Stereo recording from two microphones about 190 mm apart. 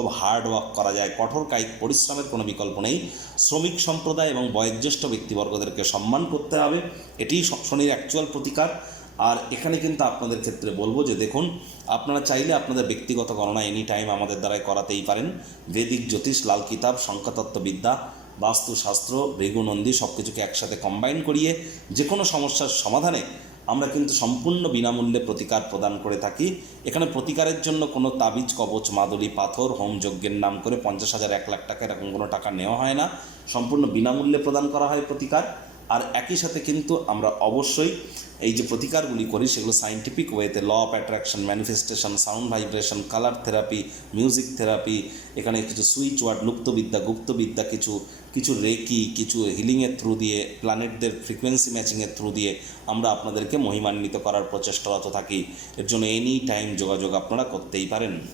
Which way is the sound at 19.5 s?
30° right (ahead or behind).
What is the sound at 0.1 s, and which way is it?
A man's voice, 30° right (ahead or behind).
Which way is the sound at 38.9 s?
30° right (ahead or behind).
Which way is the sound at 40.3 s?
30° right (ahead or behind).